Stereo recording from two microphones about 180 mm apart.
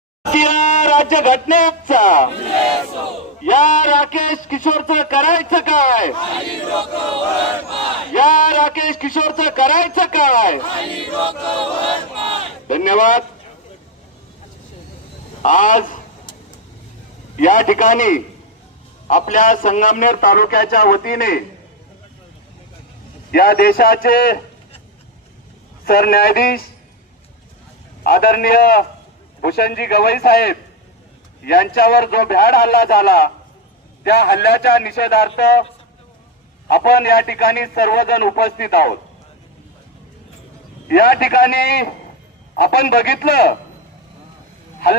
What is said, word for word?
राज्य घटनेचा या राकेश किशोरचं करायचं काय? या राकेश किशोरचं करायचं काय? धन्यवाद. आज या ठिकाणी आपल्या संगमनेर तालुक्याच्या वतीने या देशाचे सरन्यायाधीश आदरणीय भूषणजी गवई साहेब यांच्यावर जो भ्याड हल्ला झाला त्या हल्ल्याच्या निषेधार्थ आपण या ठिकाणी सर्वजण उपस्थित आहोत. या ठिकाणी आपण बघितलं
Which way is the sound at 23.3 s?
55° left (ahead or behind).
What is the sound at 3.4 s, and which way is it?
Speech, 45° left (ahead or behind).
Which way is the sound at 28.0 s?
55° left (ahead or behind).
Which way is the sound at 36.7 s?
60° left (ahead or behind).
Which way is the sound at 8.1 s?
45° left (ahead or behind).